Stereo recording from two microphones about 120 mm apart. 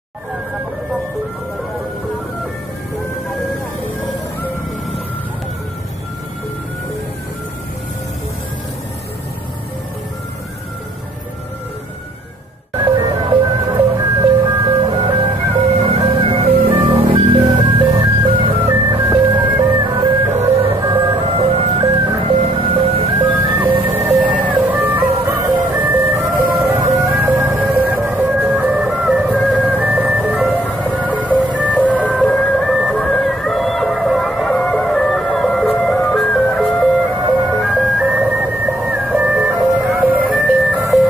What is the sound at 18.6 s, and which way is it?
Music, 20° right (ahead or behind).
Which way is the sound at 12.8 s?
40° right (ahead or behind).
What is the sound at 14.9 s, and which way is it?
Music, 40° right (ahead or behind).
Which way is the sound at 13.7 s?
20° right (ahead or behind).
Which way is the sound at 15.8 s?
55° right (ahead or behind).